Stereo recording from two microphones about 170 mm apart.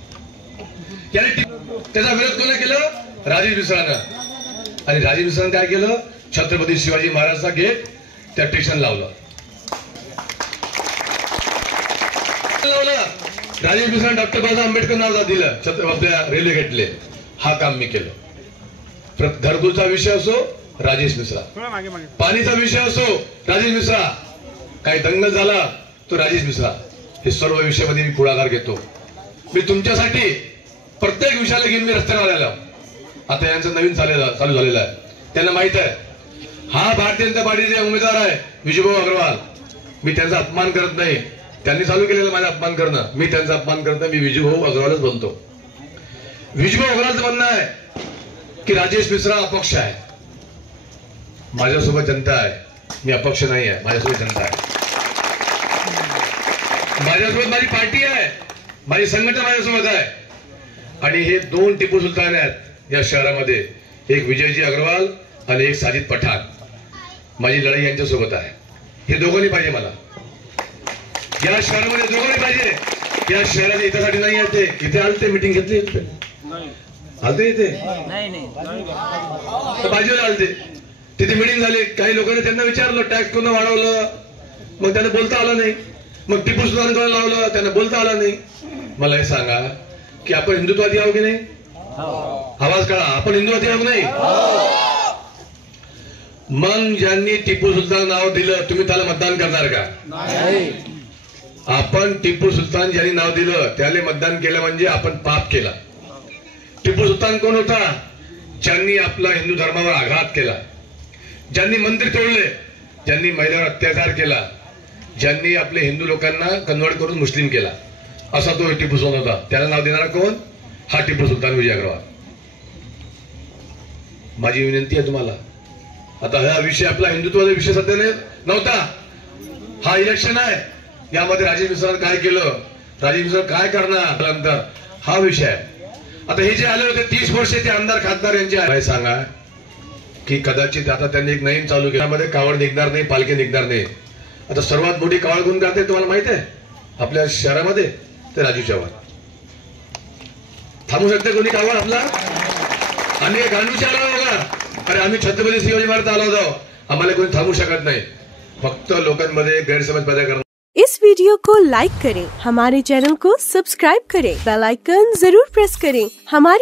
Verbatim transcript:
त्याचा विरोध कोणी केलं? राजे मिश्रानं. आणि राजे मिश्रानं काय केलं? छत्रपती शिवाजी महाराजचा गेट त्या स्टेशन लावलं. राजे मिश्रानं डॉक्टर बाबासाहेब आंबेडकर नाव दिलं छत्र आपल्या रेल्वे गेटले. हा काम मी केलं. घरकुलचा विषय असो राजेश मिश्रा, पाणीचा विषय असो राजेश मिश्रा, काही दंगल झाला तो राजेश मिश्रा. हे सर्व विषयामध्ये मी पुढाकार घेतो. मी तुमच्यासाठी प्रत्येक विषयाला घेऊन मी रस्त्यावर आलेलो. आता यांचं नवीन चालू चालू झालेलं आहे. त्यांना माहित आहे हा भारतीय जनता पार्टीचे उमेदवार आहे विजयभाऊ अग्रवाल. मी त्यांचा अपमान करत नाही. त्यांनी चालू केलेलं माझा अपमान करणं. मी त्यांचा अपमान करत नाही. मी विजयभाऊ अग्रवालच बनतो. विजयभाऊ अग्रवालचं म्हणणं आहे की राजेश मिश्रा अपक्ष आहे. माझ्यासोबत जनता आहे. मी अपक्ष नाही आहे. माझ्यासोबत जनता आहे. माझ्यासोबत माझी पार्टी आहे. माझी संघटना माझ्यासोबत आहे. आणि हे दोन टिपू सुलतान आहेत या शहरामध्ये. एक विजयजी अग्रवाल आणि एक साजिद पठाण. माझी लढाई यांच्यासोबत आहे. हे दोघांनी पाहिजे मला या शहरामध्ये. दोघांनी पाहिजे. या शहराच्या हितासाठी नाही आहे. ते इथे आलते मीटिंग घेतली आलते इथे बाजूला आलते. तिथे मीटिंग झाली. काही लोकांनी त्यांना विचारलं टॅक्स कोण वाढवलं. मग त्यांना बोलता आलं नाही. मग टिपू सुलतान लावलं. त्यांना बोलता आलं नाही. मला हे सांगा की आपण हिंदुत्वादी आहो की नाही? आवाज काढा. आपण हिंदुत्वादी आहो नाही? मग ज्यांनी टिपू सुलतान नाव दिलं तुम्ही त्याला मतदान करणार का? आपण टिपू सुलतान ज्यांनी नाव दिलं त्याला मतदान केलं म्हणजे आपण पाप केला. टिपू सुलतान कोण होता? ज्यांनी आपला हिंदू धर्मावर आघात केला, ज्यांनी मंदिर तोडले, ज्यांनी महिलांवर अत्याचार केला, ज्यांनी आपले हिंदू लोकांना कन्वर्ट करून मुस्लिम केला. असा तो टिपू सुलतान होता. त्याला नाव देणारा कोण? हा टिपू सुलतान विजय अग्रवाल. माझी विनंती आहे तुम्हाला. आता हा विषय आपला हिंदुत्वाचा विषय सध्या नव्हता. हा इलेक्शन आहे. यामध्ये राजेश मिश्रानं काय केलं, राजेश मिश्रा काय करणार नंतर हा विषय आहे. आता हे जे आले होते तीस वर्षाचे आमदार खासदार यांचे आहे. सांगा की कदाचित आता त्यांनी एक नवीन चालू केला. मध्ये कावड निघणार नाही, पालखी निघणार नाही. आता सर्वात मोठी कावड कोण करते तुम्हाला माहित आहे आपल्या शहरामध्ये? ते राजू चव्हाण. थांबू शकते कोणी कावड आपला? आणि गांडूच्या आला बघा. अरे आम्ही छत्रपती शिवाजी महाराज आलो जाऊ. आम्हाला कोणी थांबू शकत नाही. फक्त लोकांमध्ये गैरसमज पैदा करणार. इस वीडियो को लाइक करें, हमारे चैनल को सब्सक्राइब करें, बेल आइकन जरूर प्रेस करें. हमारी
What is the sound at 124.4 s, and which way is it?
A man's voice, 65° left (ahead or behind).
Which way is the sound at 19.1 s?
60° left (ahead or behind).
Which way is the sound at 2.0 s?
70° left (ahead or behind).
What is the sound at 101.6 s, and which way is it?
A man's voice, 65° left (ahead or behind).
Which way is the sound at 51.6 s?
65° left (ahead or behind).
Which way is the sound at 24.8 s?
65° left (ahead or behind).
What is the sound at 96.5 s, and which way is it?
A man's voice, 65° left (ahead or behind).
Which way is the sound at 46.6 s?
60° left (ahead or behind).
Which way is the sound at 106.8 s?
65° left (ahead or behind).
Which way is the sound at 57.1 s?
65° left (ahead or behind).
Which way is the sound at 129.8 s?
70° left (ahead or behind).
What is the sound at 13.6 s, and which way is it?
A man's voice, 60° left (ahead or behind).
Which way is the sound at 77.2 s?
65° left (ahead or behind).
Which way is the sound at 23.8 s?
65° left (ahead or behind).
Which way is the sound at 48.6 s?
60° left (ahead or behind).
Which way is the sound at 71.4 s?
65° left (ahead or behind).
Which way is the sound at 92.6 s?
70° left (ahead or behind).